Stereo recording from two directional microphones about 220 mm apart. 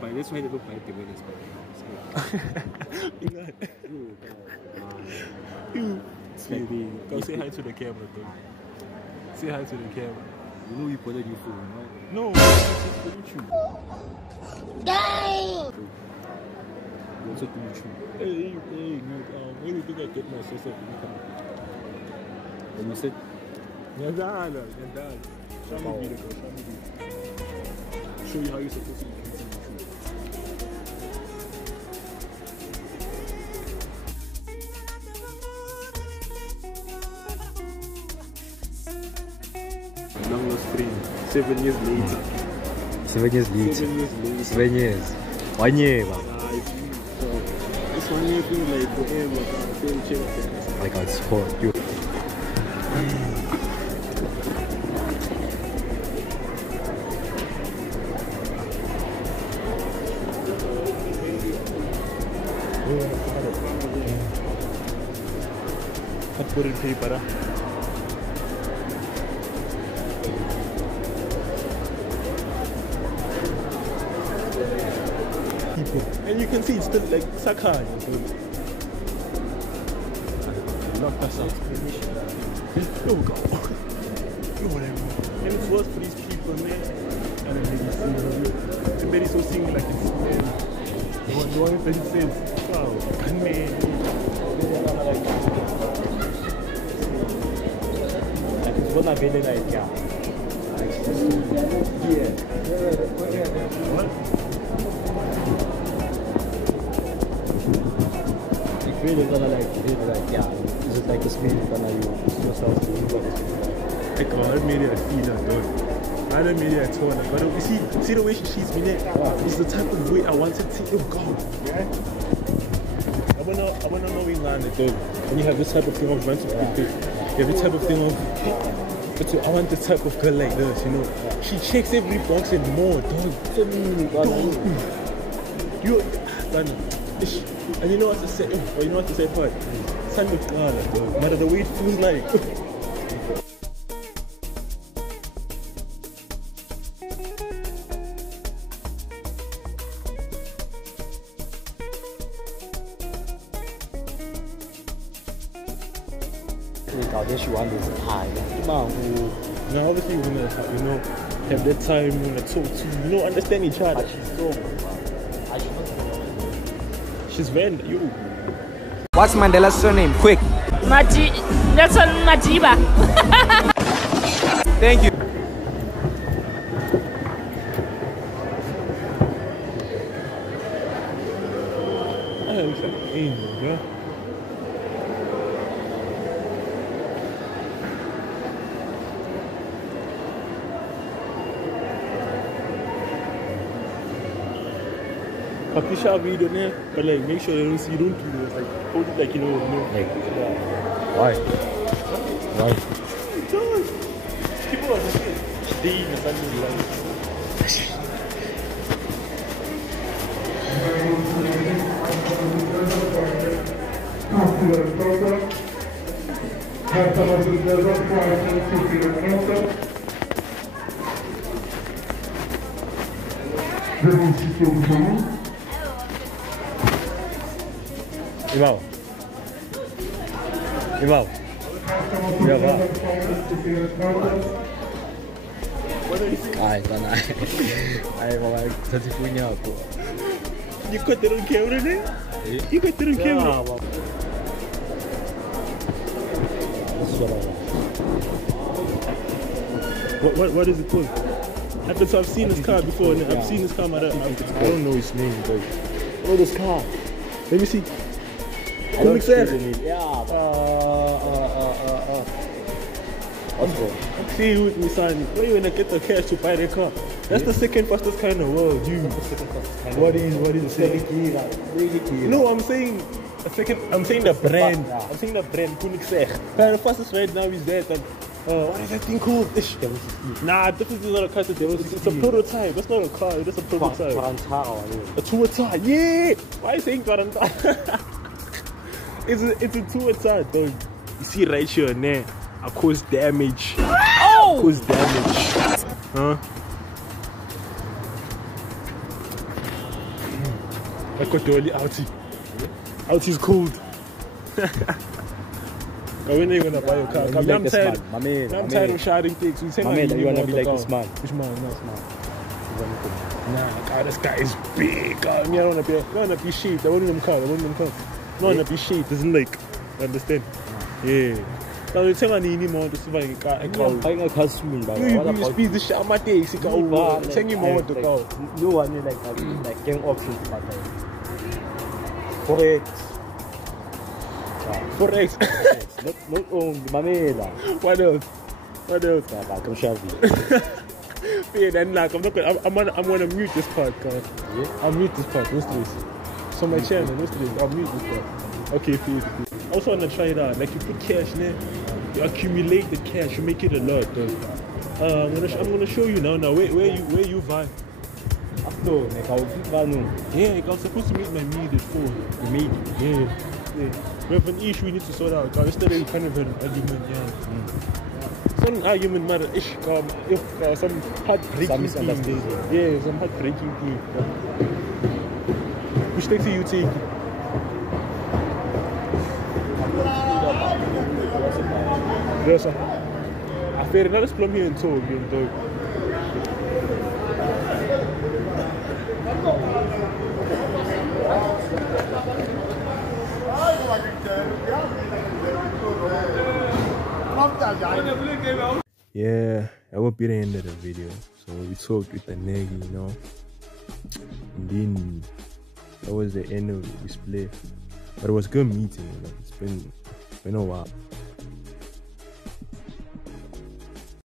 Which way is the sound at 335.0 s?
55° right (ahead or behind).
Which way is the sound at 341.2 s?
65° right (ahead or behind).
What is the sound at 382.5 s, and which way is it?
Speech, 50° right (ahead or behind).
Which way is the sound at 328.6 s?
20° right (ahead or behind).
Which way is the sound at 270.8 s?
45° right (ahead or behind).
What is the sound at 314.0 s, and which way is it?
Speech, 55° right (ahead or behind).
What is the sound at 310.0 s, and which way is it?
Speech, 35° right (ahead or behind).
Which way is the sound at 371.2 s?
45° right (ahead or behind).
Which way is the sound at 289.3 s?
45° right (ahead or behind).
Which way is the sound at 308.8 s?
55° right (ahead or behind).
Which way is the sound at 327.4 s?
50° right (ahead or behind).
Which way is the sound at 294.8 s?
Centre (ahead or behind).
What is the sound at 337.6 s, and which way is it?
Speech, 55° right (ahead or behind).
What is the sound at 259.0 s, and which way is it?
Speech, 55° right (ahead or behind).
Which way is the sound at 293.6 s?
Centre (ahead or behind).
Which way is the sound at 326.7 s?
30° right (ahead or behind).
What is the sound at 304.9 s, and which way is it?
Speech, 10° right (ahead or behind).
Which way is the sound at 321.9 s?
55° right (ahead or behind).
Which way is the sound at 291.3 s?
Centre (ahead or behind).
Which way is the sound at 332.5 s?
15° right (ahead or behind).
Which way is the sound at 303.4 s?
15° right (ahead or behind).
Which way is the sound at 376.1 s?
50° right (ahead or behind).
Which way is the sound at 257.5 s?
50° right (ahead or behind).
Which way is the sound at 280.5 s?
45° right (ahead or behind).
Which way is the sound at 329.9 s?
5° right (ahead or behind).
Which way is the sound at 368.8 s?
50° right (ahead or behind).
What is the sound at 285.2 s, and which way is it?
Speech, 35° right (ahead or behind).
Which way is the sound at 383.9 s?
50° right (ahead or behind).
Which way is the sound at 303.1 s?
30° right (ahead or behind).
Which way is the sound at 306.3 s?
40° right (ahead or behind).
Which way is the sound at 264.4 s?
50° right (ahead or behind).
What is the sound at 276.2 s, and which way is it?
Speech, 50° right (ahead or behind).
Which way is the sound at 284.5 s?
15° right (ahead or behind).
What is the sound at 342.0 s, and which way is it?
Speech, 40° right (ahead or behind).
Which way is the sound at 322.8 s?
45° right (ahead or behind).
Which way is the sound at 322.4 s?
70° right (ahead or behind).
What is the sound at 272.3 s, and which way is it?
Speech, 50° right (ahead or behind).